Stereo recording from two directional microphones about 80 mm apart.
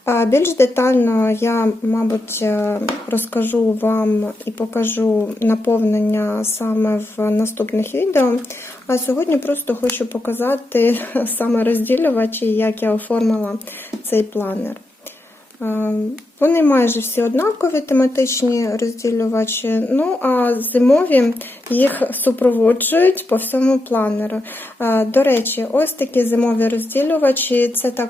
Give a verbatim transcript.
Більш детально я, мабуть, розкажу вам і покажу наповнення саме в наступних відео. А сьогодні просто хочу показати саме розділювачі, як я оформила цей планер. Вони майже всі однакові, тематичні розділювачі, ну а зимові їх супроводжують по всьому планеру. До речі, ось такі зимові розділювачі, це так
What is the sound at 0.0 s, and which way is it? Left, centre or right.
Speech, left.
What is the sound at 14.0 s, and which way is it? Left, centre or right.
Speech, left.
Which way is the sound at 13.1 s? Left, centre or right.
Centre.